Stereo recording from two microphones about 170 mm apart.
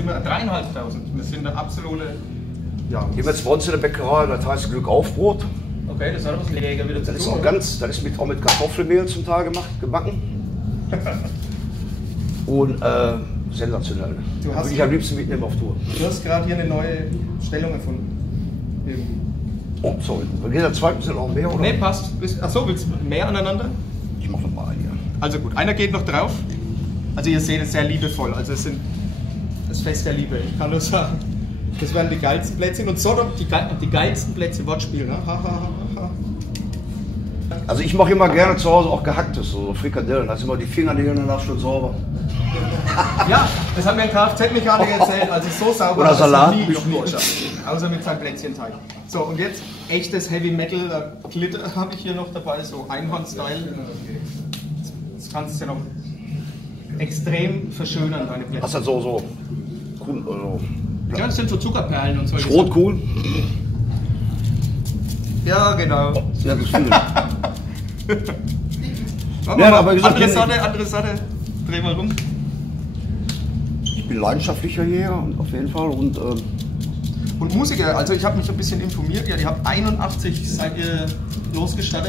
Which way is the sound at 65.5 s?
30° left (ahead or behind).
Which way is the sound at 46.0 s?
Centre (ahead or behind).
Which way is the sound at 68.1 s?
Centre (ahead or behind).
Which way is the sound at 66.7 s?
15° left (ahead or behind).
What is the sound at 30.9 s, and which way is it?
Speech, 40° left (ahead or behind).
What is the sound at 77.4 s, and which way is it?
Speech, 20° left (ahead or behind).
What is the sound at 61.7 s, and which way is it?
A man's voice, 55° left (ahead or behind).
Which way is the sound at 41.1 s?
10° right (ahead or behind).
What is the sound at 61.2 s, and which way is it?
A man's voice, 55° left (ahead or behind).